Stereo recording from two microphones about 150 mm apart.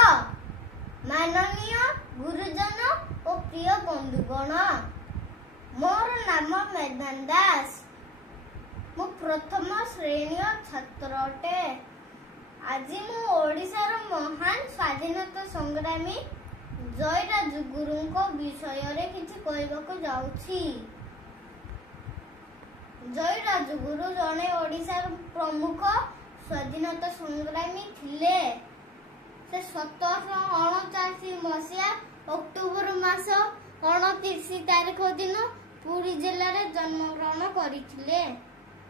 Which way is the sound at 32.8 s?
75° right (ahead or behind).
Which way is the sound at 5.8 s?
20° right (ahead or behind).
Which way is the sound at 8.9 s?
20° right (ahead or behind).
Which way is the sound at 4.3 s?
20° right (ahead or behind).